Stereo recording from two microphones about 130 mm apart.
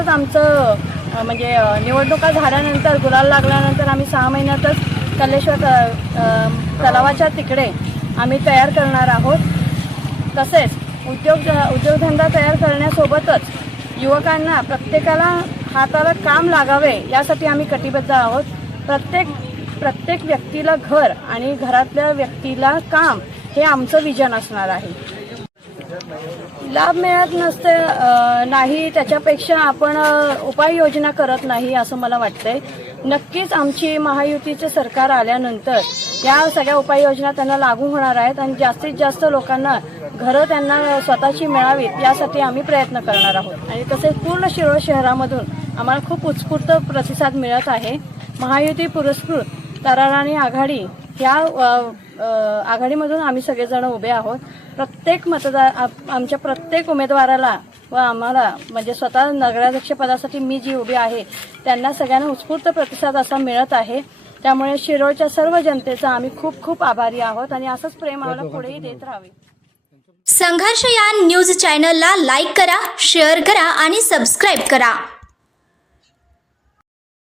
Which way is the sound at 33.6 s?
10° right (ahead or behind).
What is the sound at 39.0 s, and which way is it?
Speech, 10° right (ahead or behind).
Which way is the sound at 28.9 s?
10° right (ahead or behind).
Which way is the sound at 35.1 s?
10° right (ahead or behind).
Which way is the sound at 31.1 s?
10° right (ahead or behind).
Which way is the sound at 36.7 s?
15° right (ahead or behind).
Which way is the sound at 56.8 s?
10° right (ahead or behind).